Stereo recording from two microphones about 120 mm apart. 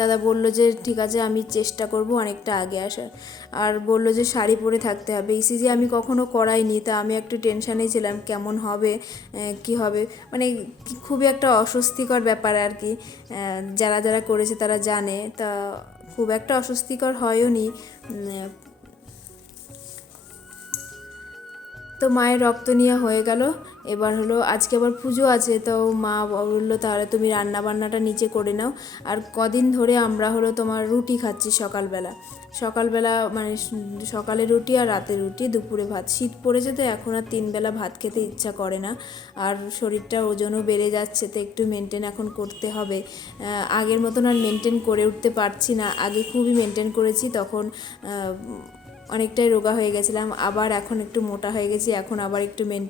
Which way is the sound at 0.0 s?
35° left (ahead or behind).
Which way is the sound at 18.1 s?
35° left (ahead or behind).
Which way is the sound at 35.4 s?
30° left (ahead or behind).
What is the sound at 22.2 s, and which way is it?
A woman's voice, 25° left (ahead or behind).